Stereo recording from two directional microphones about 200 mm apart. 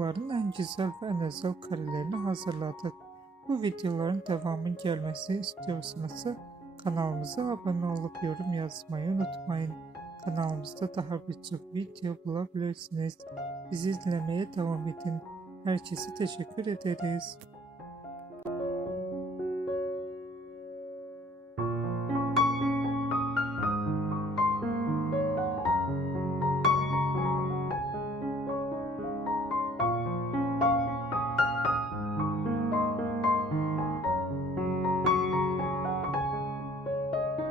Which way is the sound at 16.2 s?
25° right (ahead or behind).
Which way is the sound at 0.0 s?
25° right (ahead or behind).